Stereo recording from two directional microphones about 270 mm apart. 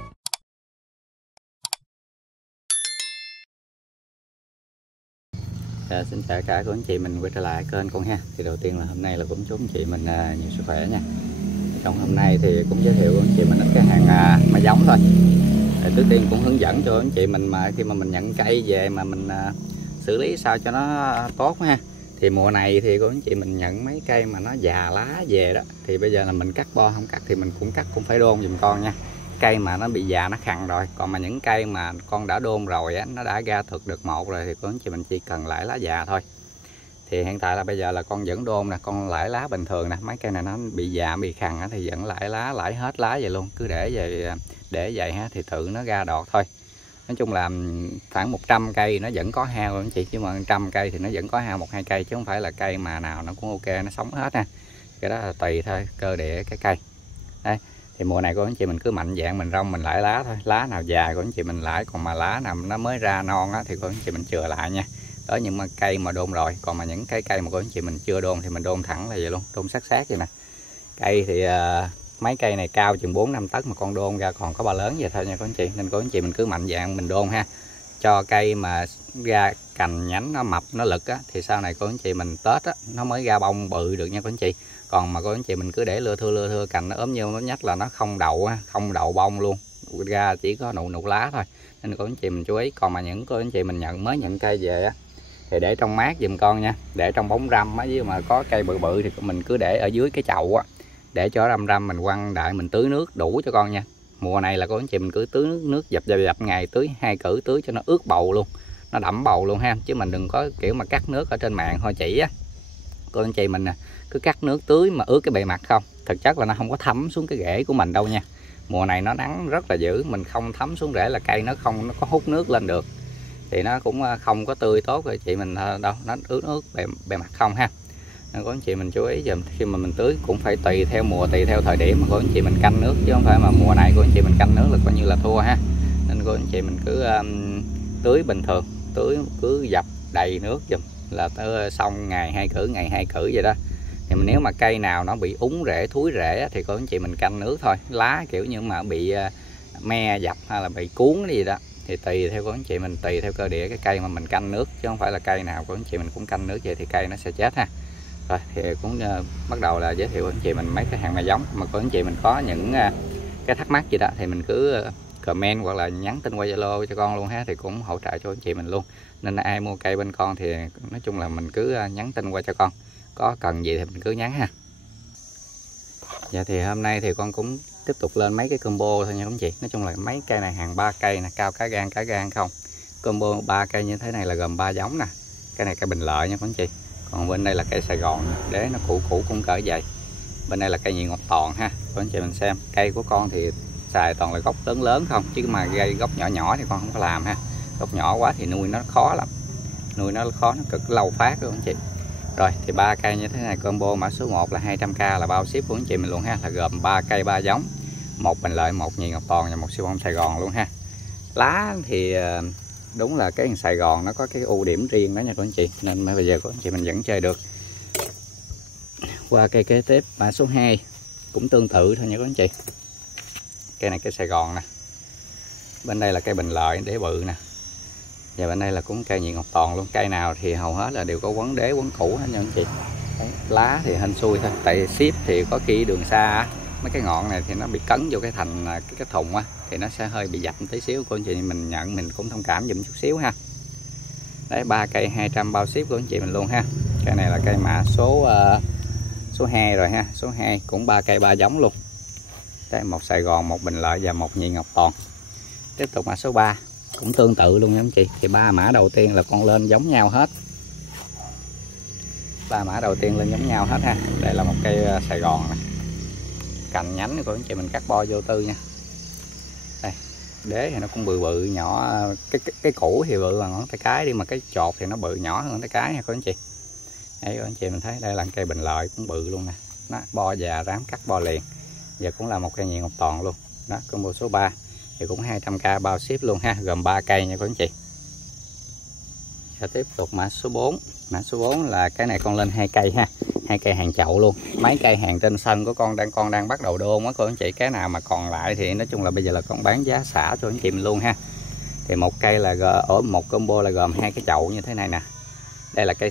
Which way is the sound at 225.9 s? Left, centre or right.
Centre.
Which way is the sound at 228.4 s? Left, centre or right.
Centre.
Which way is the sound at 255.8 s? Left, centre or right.
Centre.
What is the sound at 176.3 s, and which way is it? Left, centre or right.
Speech, centre.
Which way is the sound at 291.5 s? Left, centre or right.
Centre.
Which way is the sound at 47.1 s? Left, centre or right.
Centre.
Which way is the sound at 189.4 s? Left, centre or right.
Centre.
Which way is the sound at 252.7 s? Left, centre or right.
Centre.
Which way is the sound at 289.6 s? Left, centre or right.
Centre.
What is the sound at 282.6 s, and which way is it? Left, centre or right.
Speech, centre.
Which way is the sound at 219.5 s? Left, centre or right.
Left.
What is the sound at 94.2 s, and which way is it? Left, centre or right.
Speech, centre.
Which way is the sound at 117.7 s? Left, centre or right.
Centre.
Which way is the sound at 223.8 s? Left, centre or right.
Centre.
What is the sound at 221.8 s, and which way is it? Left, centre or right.
Speech, left.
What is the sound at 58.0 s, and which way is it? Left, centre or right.
Speech, centre.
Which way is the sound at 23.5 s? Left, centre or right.
Right.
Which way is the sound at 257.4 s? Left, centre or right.
Left.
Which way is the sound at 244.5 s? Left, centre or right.
Centre.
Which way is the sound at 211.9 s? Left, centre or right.
Centre.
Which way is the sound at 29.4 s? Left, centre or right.
Centre.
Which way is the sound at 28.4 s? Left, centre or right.
Centre.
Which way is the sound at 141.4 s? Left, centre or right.
Centre.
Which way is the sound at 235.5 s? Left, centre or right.
Centre.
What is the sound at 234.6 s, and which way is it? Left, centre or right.
Speech, centre.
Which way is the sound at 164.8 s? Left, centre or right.
Centre.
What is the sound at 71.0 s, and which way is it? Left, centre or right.
Cricket, centre.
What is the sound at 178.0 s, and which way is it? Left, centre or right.
Speech, centre.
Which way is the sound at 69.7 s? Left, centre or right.
Centre.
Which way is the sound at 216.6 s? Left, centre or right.
Centre.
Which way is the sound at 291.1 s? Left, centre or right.
Centre.